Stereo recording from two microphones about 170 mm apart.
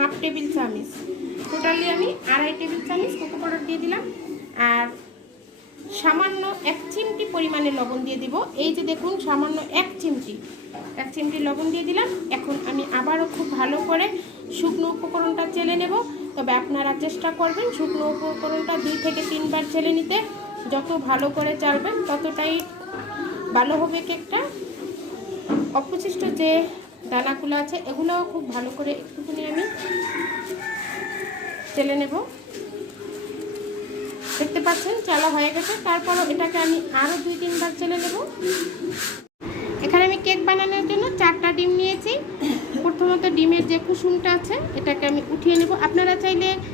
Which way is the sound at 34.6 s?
35° right (ahead or behind).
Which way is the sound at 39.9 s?
40° left (ahead or behind).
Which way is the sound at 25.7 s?
40° right (ahead or behind).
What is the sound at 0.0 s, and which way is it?
A woman's voice, 40° right (ahead or behind).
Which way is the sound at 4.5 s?
40° right (ahead or behind).